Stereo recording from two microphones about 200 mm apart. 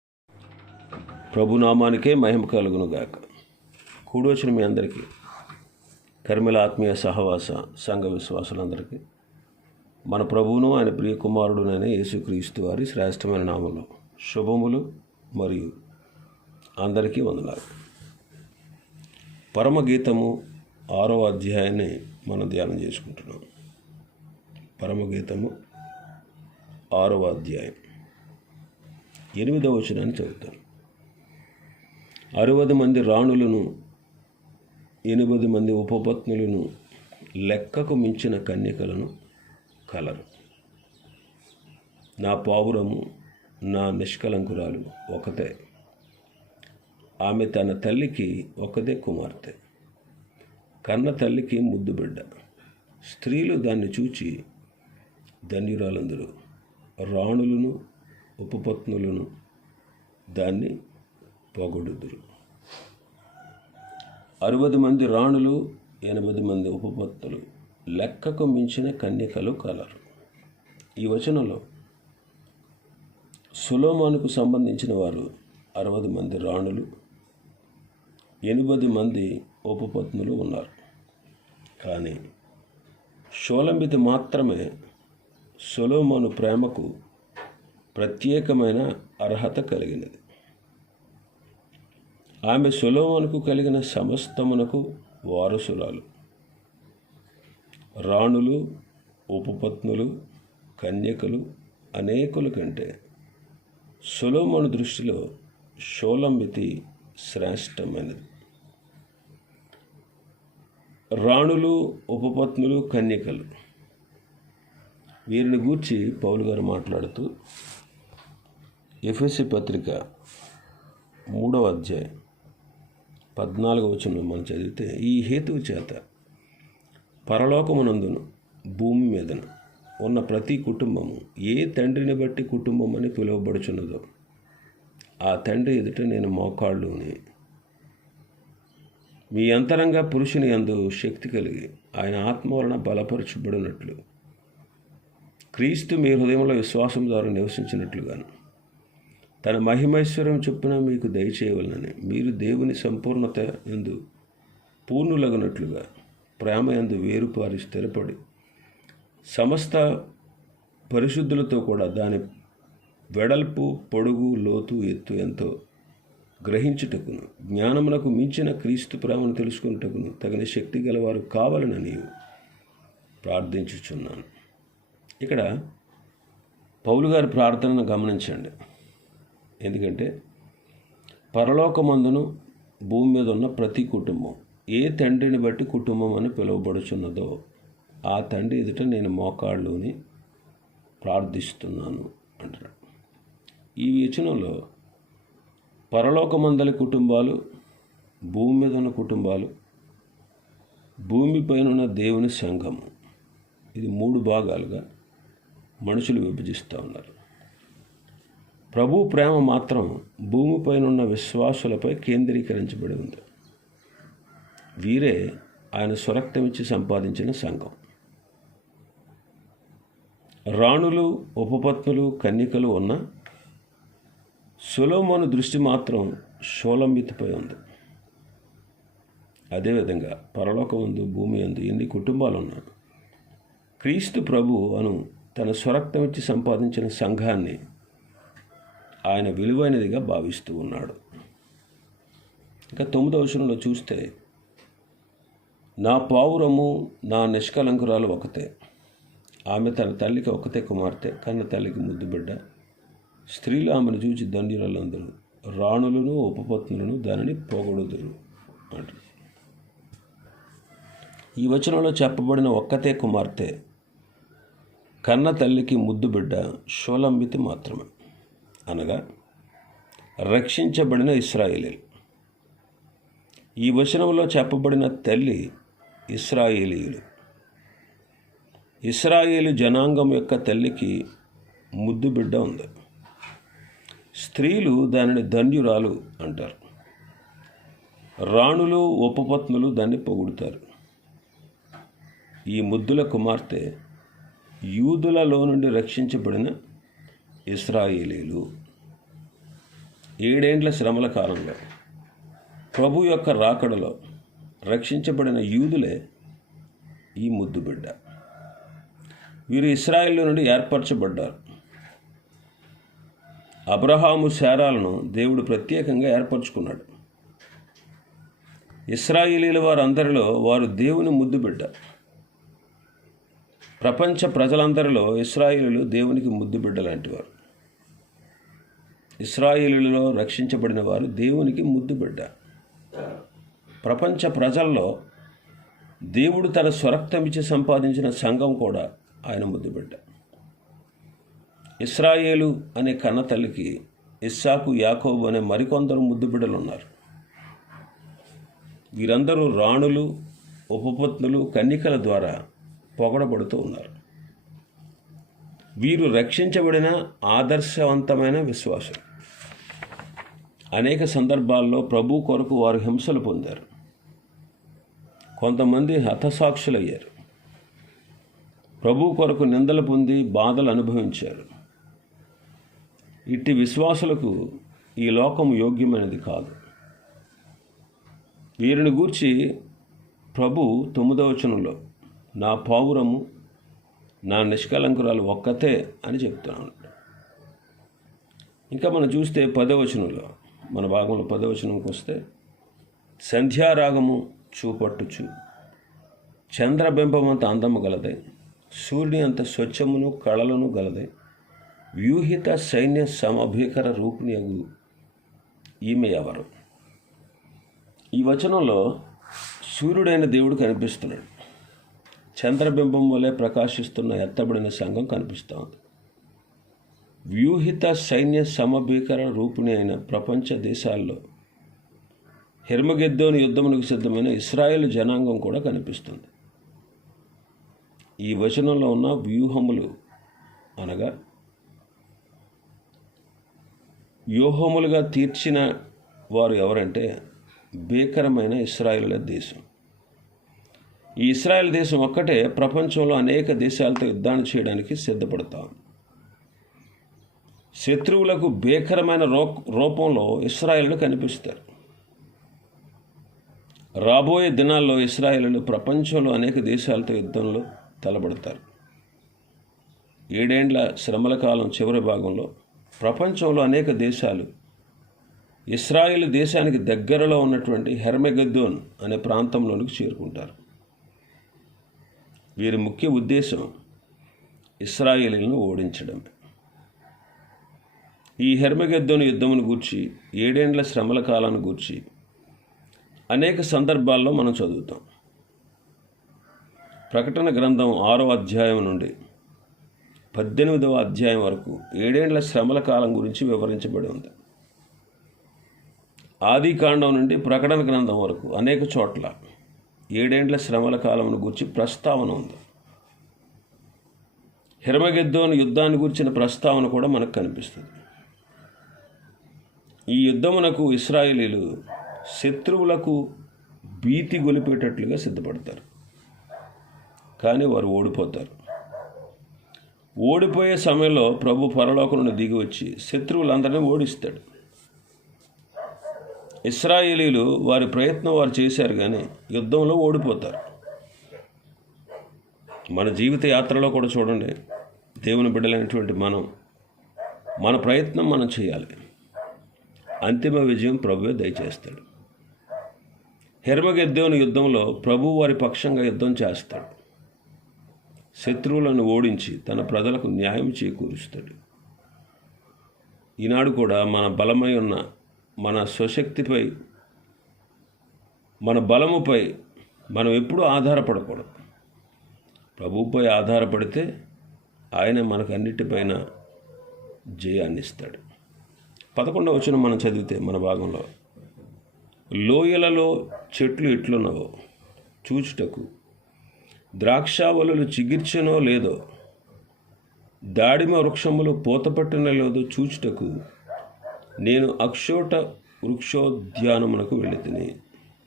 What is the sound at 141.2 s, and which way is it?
A man's voice, 45° right (ahead or behind).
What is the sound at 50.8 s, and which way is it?
A man's voice, 40° right (ahead or behind).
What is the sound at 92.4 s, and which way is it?
Speech, 45° right (ahead or behind).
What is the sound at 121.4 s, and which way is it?
A man's voice, 30° right (ahead or behind).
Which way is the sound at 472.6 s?
35° right (ahead or behind).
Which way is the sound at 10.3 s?
25° right (ahead or behind).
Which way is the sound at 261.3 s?
30° right (ahead or behind).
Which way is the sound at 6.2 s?
35° right (ahead or behind).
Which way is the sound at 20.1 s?
35° right (ahead or behind).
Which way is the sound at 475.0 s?
40° right (ahead or behind).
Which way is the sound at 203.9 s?
30° right (ahead or behind).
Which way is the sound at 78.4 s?
40° right (ahead or behind).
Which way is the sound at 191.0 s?
35° right (ahead or behind).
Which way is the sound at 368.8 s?
30° right (ahead or behind).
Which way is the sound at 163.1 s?
50° right (ahead or behind).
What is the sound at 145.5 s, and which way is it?
A man's voice, 45° right (ahead or behind).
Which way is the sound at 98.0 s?
45° right (ahead or behind).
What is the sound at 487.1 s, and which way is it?
Speech, 40° right (ahead or behind).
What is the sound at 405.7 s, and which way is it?
Speech, 35° right (ahead or behind).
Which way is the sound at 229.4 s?
35° right (ahead or behind).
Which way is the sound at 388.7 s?
35° right (ahead or behind).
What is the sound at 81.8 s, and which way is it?
A man's voice, 45° right (ahead or behind).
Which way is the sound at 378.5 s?
30° right (ahead or behind).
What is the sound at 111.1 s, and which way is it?
Speech, 40° right (ahead or behind).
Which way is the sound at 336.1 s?
40° right (ahead or behind).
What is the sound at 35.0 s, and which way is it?
Speech, 35° right (ahead or behind).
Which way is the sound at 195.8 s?
35° right (ahead or behind).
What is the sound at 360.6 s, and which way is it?
Speech, 35° right (ahead or behind).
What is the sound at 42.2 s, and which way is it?
Speech, 45° right (ahead or behind).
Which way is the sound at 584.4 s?
45° right (ahead or behind).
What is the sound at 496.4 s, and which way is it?
A man's voice, 35° right (ahead or behind).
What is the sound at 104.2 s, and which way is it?
Speech, 40° right (ahead or behind).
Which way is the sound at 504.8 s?
35° right (ahead or behind).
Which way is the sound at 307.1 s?
35° right (ahead or behind).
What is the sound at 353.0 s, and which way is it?
Speech, 45° right (ahead or behind).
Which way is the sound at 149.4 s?
40° right (ahead or behind).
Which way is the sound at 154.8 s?
40° right (ahead or behind).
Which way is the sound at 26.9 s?
50° right (ahead or behind).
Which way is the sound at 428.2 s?
25° right (ahead or behind).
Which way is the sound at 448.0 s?
30° right (ahead or behind).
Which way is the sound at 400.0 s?
35° right (ahead or behind).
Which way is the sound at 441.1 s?
35° right (ahead or behind).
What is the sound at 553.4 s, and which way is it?
A man's voice, 35° right (ahead or behind).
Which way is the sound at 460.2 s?
35° right (ahead or behind).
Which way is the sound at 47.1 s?
45° right (ahead or behind).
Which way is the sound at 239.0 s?
40° right (ahead or behind).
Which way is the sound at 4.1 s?
35° right (ahead or behind).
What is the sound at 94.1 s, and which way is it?
Speech, 40° right (ahead or behind).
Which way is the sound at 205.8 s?
30° right (ahead or behind).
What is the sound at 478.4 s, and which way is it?
Speech, 40° right (ahead or behind).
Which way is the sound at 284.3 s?
35° right (ahead or behind).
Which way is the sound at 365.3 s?
35° right (ahead or behind).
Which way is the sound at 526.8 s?
40° right (ahead or behind).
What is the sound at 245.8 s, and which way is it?
Speech, 40° right (ahead or behind).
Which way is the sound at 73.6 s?
35° right (ahead or behind).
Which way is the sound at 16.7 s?
35° right (ahead or behind).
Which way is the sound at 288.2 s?
40° right (ahead or behind).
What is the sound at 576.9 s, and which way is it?
Speech, 45° right (ahead or behind).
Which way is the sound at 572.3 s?
40° right (ahead or behind).